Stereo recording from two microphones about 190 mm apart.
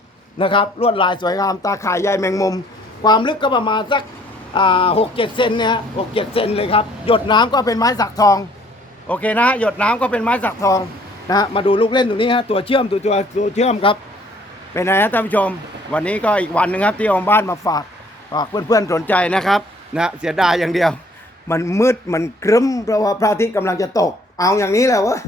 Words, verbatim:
นะครับลวดลายสวยงามตาข่ายใยแมงมุมความลึกก็ประมาณสักหกเจ็ดเซนเนี่ยหกเจ็ดเซนเลยครับหยดน้ำก็เป็นไม้สักทองโอเคนะหยดน้ำก็เป็นไม้สักทองนะมาดูลูกเล่นตรงนี้ฮะตัวเชื่อมตัวตัวตัวเชื่อมครับเป็นไงฮะท่านผู้ชมวันนี้ก็อีกวันนึงครับที่เอาบ้านมาฝากฝากเพื่อนๆสนใจนะครับนะเสียดายอย่างเดียวมันมืดมันครึ้มเพราะว่าพระอาทิตย์กำลังจะตกเอาอย่างนี้แหละวะ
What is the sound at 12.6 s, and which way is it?
Speech, 30° left (ahead or behind).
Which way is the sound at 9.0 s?
10° left (ahead or behind).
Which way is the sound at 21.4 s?
15° left (ahead or behind).